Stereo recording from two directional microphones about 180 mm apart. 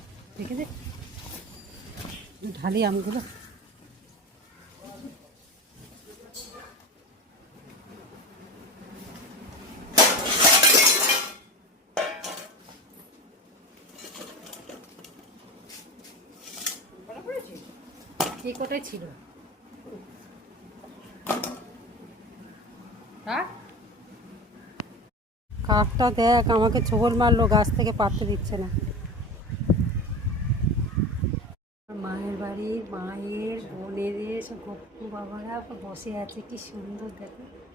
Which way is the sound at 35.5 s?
15° right (ahead or behind).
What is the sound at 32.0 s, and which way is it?
Vehicle, 15° right (ahead or behind).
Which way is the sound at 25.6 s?
20° right (ahead or behind).